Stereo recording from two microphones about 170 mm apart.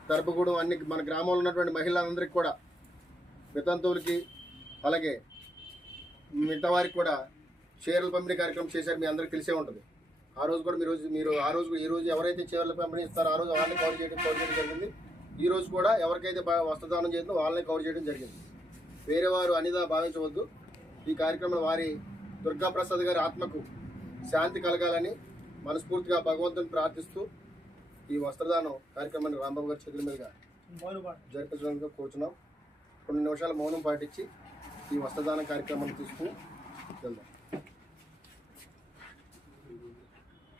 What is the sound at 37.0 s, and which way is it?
Speech, 25° right (ahead or behind).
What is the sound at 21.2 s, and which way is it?
A man's voice, 20° left (ahead or behind).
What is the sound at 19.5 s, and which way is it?
Speech, 25° left (ahead or behind).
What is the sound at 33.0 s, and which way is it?
A man's voice, centre (ahead or behind).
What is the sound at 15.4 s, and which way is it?
A man's voice, 5° right (ahead or behind).